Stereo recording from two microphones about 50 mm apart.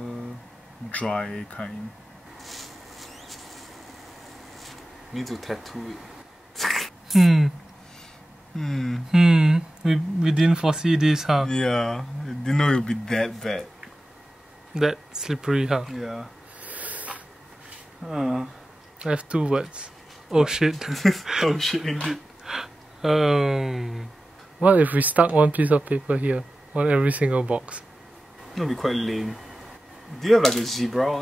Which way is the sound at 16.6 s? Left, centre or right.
Right.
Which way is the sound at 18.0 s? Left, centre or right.
Centre.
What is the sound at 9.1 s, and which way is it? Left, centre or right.
Speech, centre.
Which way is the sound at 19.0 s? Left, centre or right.
Centre.